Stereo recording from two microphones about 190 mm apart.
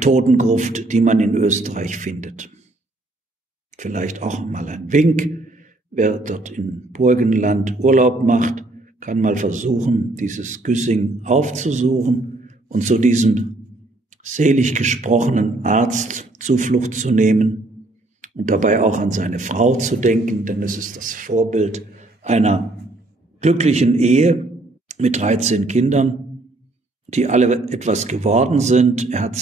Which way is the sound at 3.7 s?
40° right (ahead or behind).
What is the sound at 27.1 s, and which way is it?
Speech, 40° right (ahead or behind).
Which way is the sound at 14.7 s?
40° right (ahead or behind).